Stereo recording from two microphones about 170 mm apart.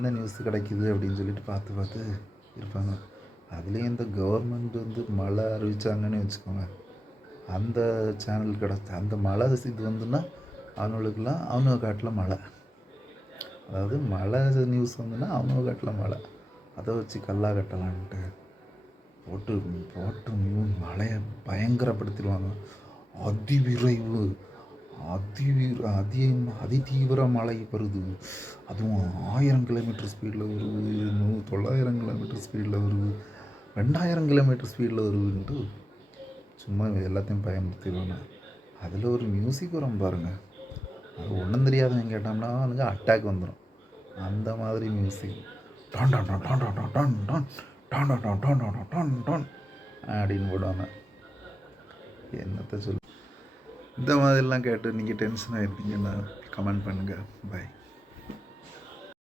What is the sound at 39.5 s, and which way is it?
Speech, 15° left (ahead or behind).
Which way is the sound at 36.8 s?
15° left (ahead or behind).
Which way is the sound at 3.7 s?
15° left (ahead or behind).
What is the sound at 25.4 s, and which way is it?
A man's voice, 15° left (ahead or behind).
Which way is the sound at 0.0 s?
15° left (ahead or behind).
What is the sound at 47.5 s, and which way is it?
Dog, 10° left (ahead or behind).